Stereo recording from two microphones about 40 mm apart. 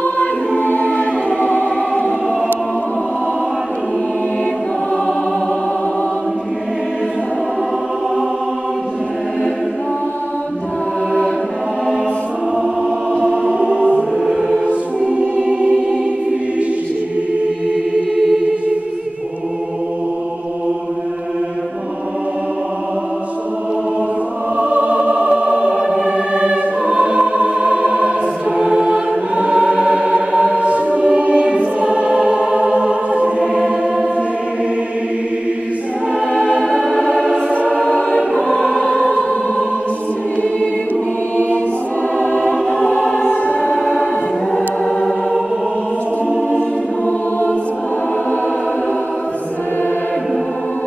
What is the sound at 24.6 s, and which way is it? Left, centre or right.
Music, right.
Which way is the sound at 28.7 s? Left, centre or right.
Right.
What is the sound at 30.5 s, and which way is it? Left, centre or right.
Choir, right.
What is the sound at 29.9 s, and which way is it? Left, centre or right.
Music, right.